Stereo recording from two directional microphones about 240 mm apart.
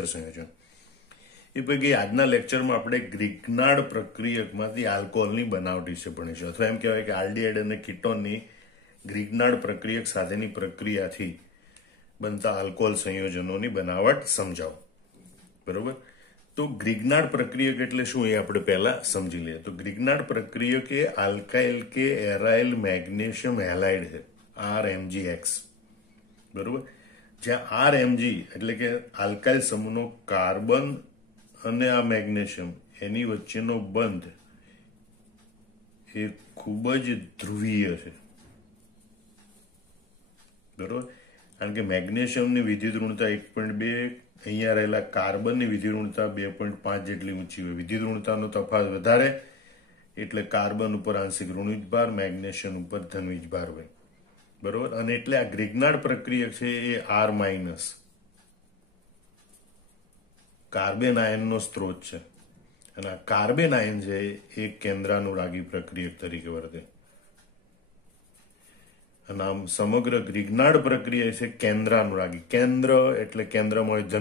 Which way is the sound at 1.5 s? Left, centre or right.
Left.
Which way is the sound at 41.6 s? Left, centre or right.
Left.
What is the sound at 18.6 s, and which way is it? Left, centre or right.
Speech, left.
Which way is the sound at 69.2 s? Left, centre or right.
Left.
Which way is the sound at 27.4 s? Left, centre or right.
Left.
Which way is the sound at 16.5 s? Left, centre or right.
Left.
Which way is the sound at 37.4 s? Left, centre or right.
Left.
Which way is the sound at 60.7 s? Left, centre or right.
Left.